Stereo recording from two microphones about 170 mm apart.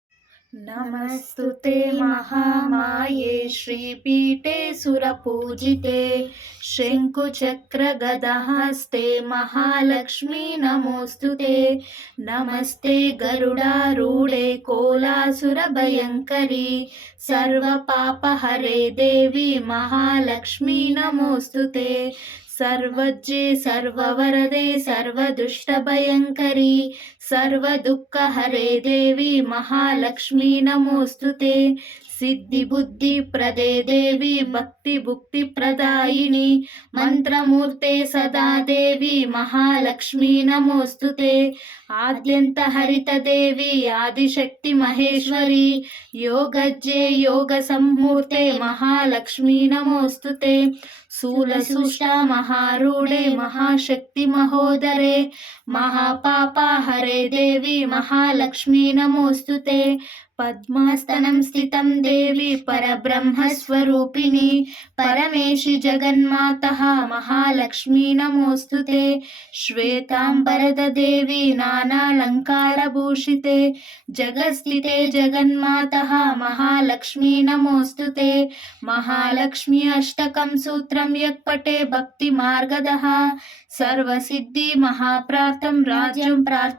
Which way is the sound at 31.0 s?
15° right (ahead or behind).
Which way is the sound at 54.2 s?
25° right (ahead or behind).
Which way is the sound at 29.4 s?
30° right (ahead or behind).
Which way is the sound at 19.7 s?
25° right (ahead or behind).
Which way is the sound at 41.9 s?
15° right (ahead or behind).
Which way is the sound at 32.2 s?
15° right (ahead or behind).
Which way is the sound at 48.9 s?
10° right (ahead or behind).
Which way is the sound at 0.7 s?
15° right (ahead or behind).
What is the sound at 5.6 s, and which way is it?
Speech, 20° right (ahead or behind).